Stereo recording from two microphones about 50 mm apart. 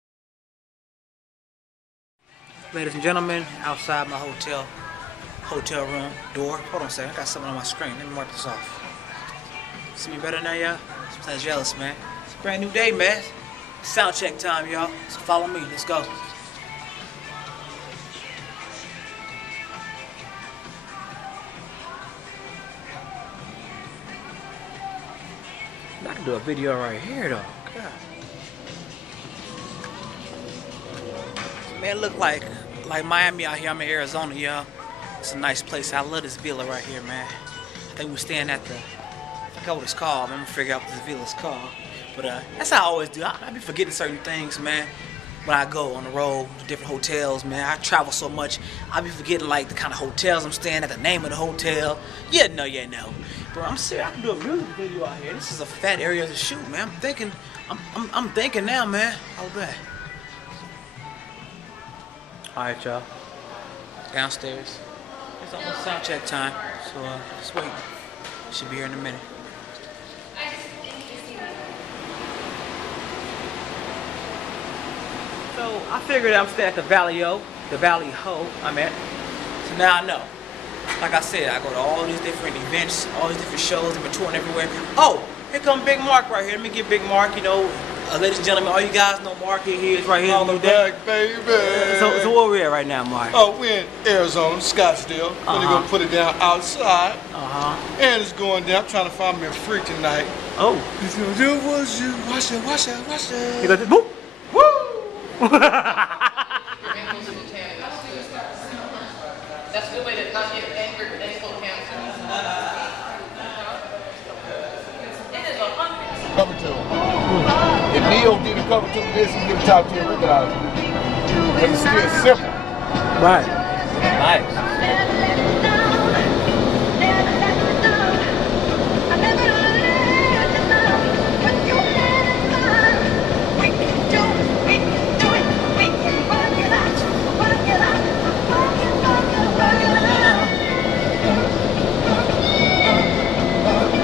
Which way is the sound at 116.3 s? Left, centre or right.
Centre.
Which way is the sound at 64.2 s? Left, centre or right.
Centre.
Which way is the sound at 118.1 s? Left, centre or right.
Centre.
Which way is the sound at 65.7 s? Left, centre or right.
Centre.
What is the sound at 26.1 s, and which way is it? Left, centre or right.
Speech, centre.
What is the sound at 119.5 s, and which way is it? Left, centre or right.
Speech, centre.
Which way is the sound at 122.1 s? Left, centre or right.
Centre.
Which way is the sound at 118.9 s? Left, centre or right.
Centre.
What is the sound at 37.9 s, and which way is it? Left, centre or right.
A man's voice, centre.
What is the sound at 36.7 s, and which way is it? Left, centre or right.
Speech, centre.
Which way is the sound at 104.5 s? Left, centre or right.
Centre.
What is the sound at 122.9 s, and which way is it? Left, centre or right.
Music, centre.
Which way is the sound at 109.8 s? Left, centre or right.
Centre.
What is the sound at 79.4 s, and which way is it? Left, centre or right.
Music, centre.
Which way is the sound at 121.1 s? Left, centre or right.
Centre.